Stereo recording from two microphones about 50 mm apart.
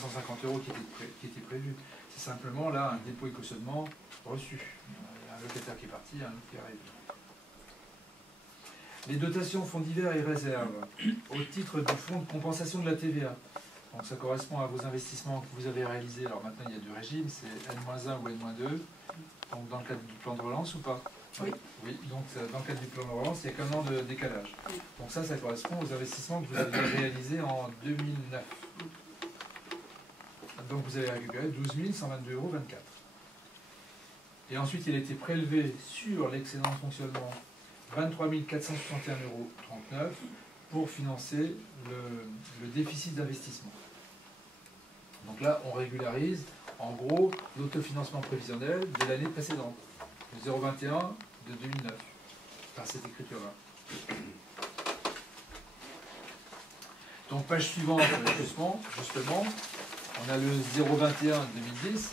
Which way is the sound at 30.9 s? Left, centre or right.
Left.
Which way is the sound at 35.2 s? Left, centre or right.
Left.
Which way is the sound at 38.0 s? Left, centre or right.
Centre.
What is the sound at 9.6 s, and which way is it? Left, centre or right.
Speech, left.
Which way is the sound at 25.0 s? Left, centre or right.
Centre.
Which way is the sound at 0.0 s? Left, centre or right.
Centre.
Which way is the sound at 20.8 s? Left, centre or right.
Left.